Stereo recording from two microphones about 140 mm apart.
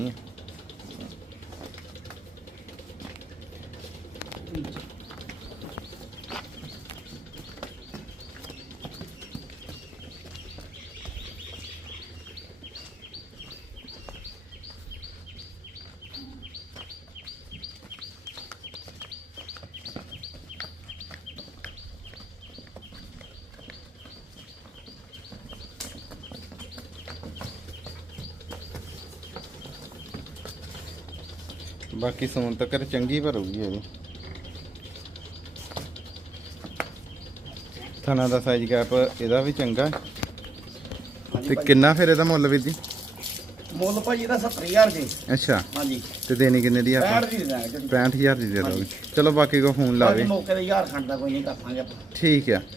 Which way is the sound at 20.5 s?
70° right (ahead or behind).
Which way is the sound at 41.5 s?
15° right (ahead or behind).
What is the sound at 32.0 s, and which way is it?
Speech, 5° right (ahead or behind).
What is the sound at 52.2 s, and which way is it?
Speech, 20° right (ahead or behind).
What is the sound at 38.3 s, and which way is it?
Speech, 10° right (ahead or behind).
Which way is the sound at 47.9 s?
20° right (ahead or behind).